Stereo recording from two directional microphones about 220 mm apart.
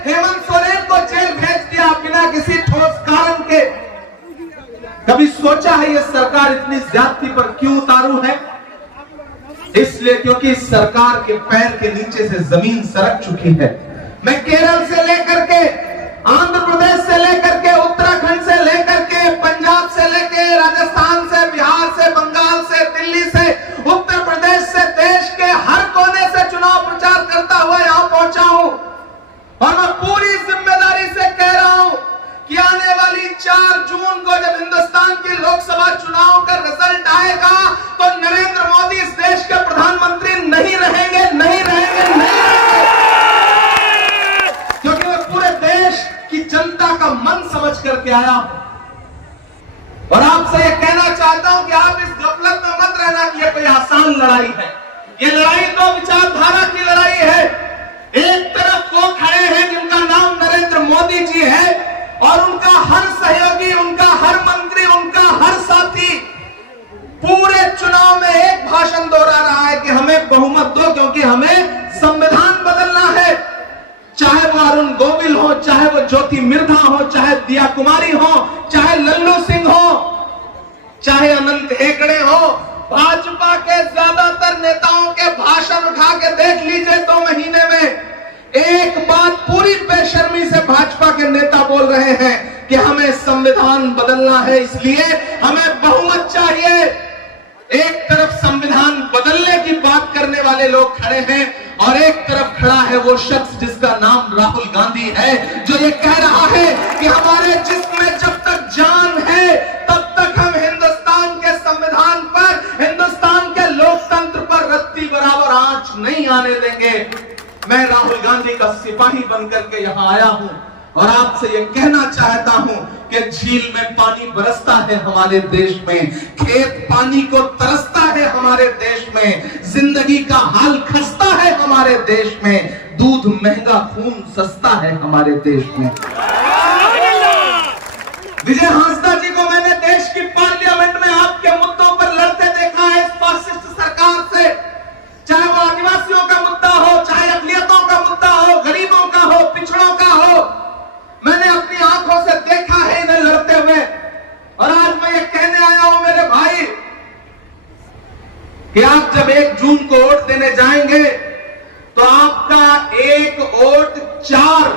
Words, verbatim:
हेमंत सोरेन को जेल भेज दिया बिना किसी ठोस कारण के। कभी सोचा है ये सरकार इतनी ज्यादती पर क्यों उतारू है? इसलिए क्योंकि इस सरकार के पैर के नीचे से जमीन सरक चुकी है। मैं केरल से लेकर के, आंध्र प्रदेश से लेकर के, उत्तराखंड से लेकर के, पंजाब से लेकर राजस्थान से, बिहार से, बंगाल से, दिल्ली से, उत्तर प्रदेश से, देश के हर कोने से चुनाव प्रचार करता हुआ यहां पहुंचा हूं और मैं पूरी जिम्मेदारी से कह रहा हूं कि आने वाली चार जून को जब हिंदुस्तान की लोकसभा चुनाव का रिजल्ट आएगा तो नरेंद्र मोदी इस देश के प्रधानमंत्री नहीं रहेंगे, नहीं रहेंगे, नहीं रहेंगे, क्योंकि मैं पूरे देश की जनता का मन समझ करके आया हूं। और आपसे यह कहना चाहता हूं कि आप इस गफलत में मत रहना कि यह कोई आसान लड़ाई है। ये लड़ाई तो विचारधारा की लड़ाई है। एक तरफ वो खड़े हैं जिनका नाम नरेंद्र मोदी जी है और उनका हर सहयोगी, उनका हर मंत्री, उनका हर साथी पूरे चुनाव में एक भाषण दोहरा रहा है कि हमें बहुमत दो क्योंकि हमें संविधान बदलना है। चाहे वो अरुण गोविल हो, चाहे वो ज्योति मिर्धा हो, चाहे दिया कुमारी हो, चाहे लल्लू सिंह हो, चाहे अनंत हेगड़े हो, भाजपा के ज्यादातर नेताओं के भाषण उठा के देख लीजिए दो महीने में एक बात पूरी बेशर्मी से भाजपा के नेता बोल रहे हैं कि हमें संविधान बदलना है, इसलिए हमें बहुमत चाहिए। एक तरफ संविधान बदलने की बात करने वाले लोग खड़े हैं और एक तरफ खड़ा है वो शख्स जिसका नाम राहुल गांधी है, जो ये कह रहा है कि हमारे जिस्म में जब तक जान है तब तक हम हिंदुस्तान के संविधान पर, हिंदुस्तान के लोकतंत्र पर रत्ती बराबर आंच नहीं आने देंगे। मैं राहुल गांधी का सिपाही बनकर के यहां आया हूं और आपसे यह कहना चाहता हूं कि झील में पानी बरसता है हमारे देश में, खेत पानी को तरसता है हमारे देश में, जिंदगी का हाल खस्ता है हमारे देश में, दूध महंगा खून सस्ता है हमारे देश में। विजय हांसदा जी को मैंने देश की पार्लियामेंट में आपके मुद्दों पर लड़ते देखा है इस फासिस्ट सरकार से, चाहे वो आदिवासियों का मुद्दा हो, चाहे अक़लियतों का मुद्दा हो, गरीबों का हो, पिछड़ों का हो, मैंने अपनी आंखों से देखा है इन्हें लड़ते हुए। और आज मैं ये कहने आया हूं मेरे भाई कि आप जब एक जून को वोट देने जाएंगे तो आपका एक वोट चार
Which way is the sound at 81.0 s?
40° right (ahead or behind).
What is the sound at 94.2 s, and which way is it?
A man's voice, 40° right (ahead or behind).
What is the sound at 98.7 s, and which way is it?
A man's voice, 40° right (ahead or behind).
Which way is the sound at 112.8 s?
45° right (ahead or behind).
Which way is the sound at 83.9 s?
45° right (ahead or behind).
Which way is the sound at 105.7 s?
45° right (ahead or behind).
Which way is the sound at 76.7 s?
40° right (ahead or behind).